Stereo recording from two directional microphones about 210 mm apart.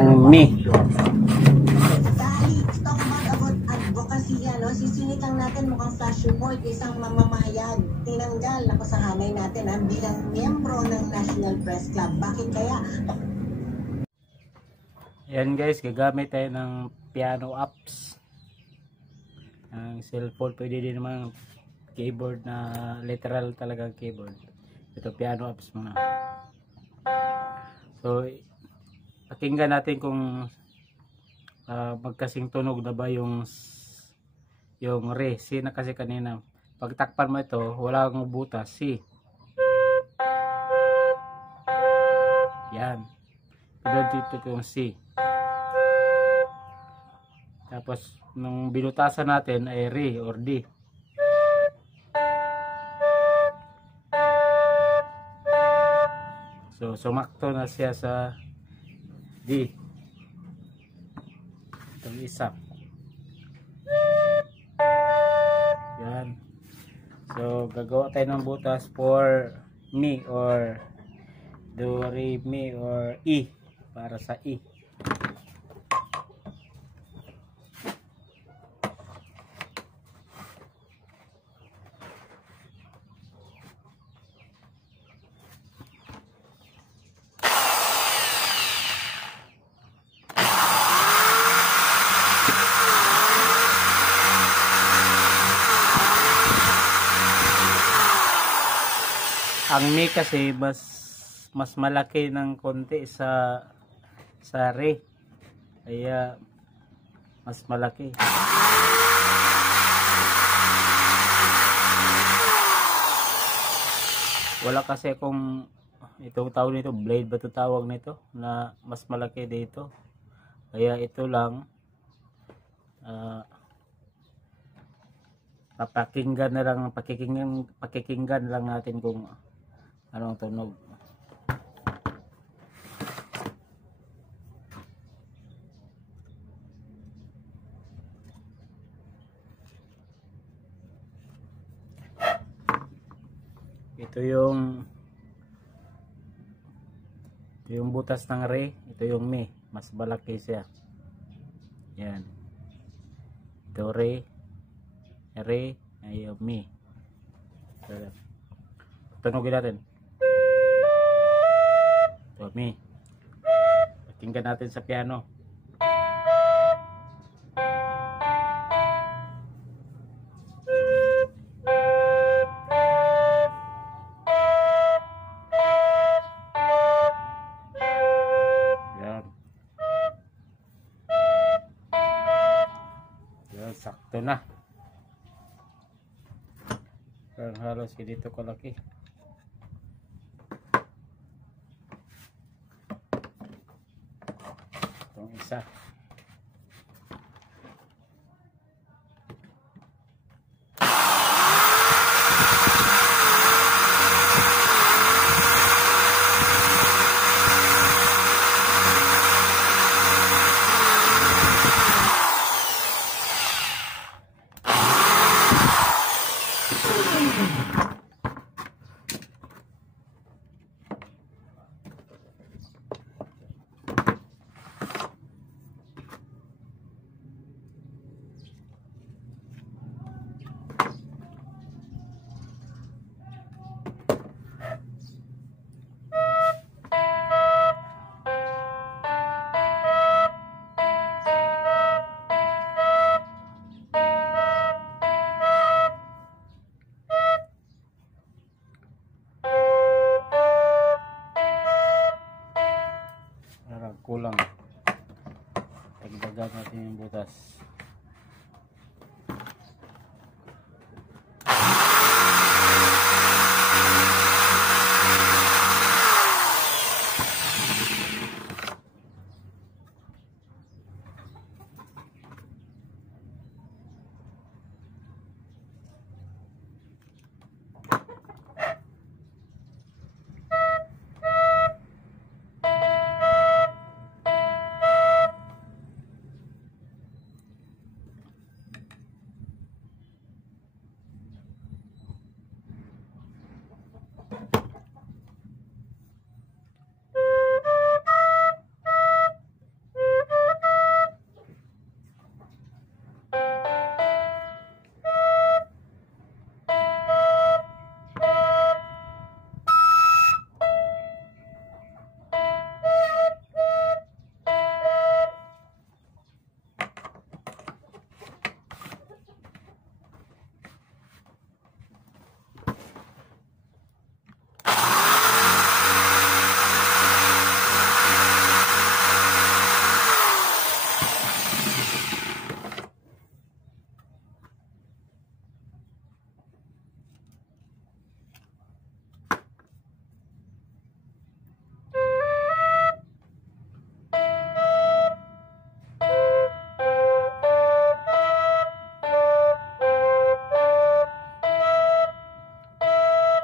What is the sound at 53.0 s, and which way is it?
Music, 5° right (ahead or behind).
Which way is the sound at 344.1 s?
20° left (ahead or behind).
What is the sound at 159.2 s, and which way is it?
Flute, 10° right (ahead or behind).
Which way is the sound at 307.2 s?
5° left (ahead or behind).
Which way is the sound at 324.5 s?
Centre (ahead or behind).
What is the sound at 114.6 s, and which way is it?
Speech, 5° right (ahead or behind).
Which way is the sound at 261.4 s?
5° right (ahead or behind).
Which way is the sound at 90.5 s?
Centre (ahead or behind).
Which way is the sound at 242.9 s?
5° left (ahead or behind).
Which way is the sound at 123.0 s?
5° right (ahead or behind).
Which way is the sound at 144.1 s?
Centre (ahead or behind).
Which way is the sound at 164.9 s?
5° right (ahead or behind).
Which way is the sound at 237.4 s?
Centre (ahead or behind).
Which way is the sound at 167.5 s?
20° left (ahead or behind).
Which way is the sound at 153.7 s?
10° right (ahead or behind).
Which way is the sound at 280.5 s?
Centre (ahead or behind).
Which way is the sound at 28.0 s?
5° right (ahead or behind).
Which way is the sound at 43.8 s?
20° left (ahead or behind).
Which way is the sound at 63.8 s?
10° right (ahead or behind).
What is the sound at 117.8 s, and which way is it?
A man's voice, 10° right (ahead or behind).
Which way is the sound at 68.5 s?
Centre (ahead or behind).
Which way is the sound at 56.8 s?
5° right (ahead or behind).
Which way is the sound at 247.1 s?
Centre (ahead or behind).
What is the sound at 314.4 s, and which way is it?
Music, 20° left (ahead or behind).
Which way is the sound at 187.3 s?
Centre (ahead or behind).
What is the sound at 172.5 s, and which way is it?
Music, 20° left (ahead or behind).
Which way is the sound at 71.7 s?
Centre (ahead or behind).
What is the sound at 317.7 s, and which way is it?
Wood, 5° right (ahead or behind).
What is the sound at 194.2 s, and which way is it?
Filing, 5° right (ahead or behind).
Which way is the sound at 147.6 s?
20° right (ahead or behind).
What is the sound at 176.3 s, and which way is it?
Music, 20° left (ahead or behind).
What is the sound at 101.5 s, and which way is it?
Speech, 10° right (ahead or behind).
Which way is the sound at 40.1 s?
15° left (ahead or behind).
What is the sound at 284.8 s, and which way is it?
Flute, 5° left (ahead or behind).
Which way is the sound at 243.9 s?
20° left (ahead or behind).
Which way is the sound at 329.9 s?
Centre (ahead or behind).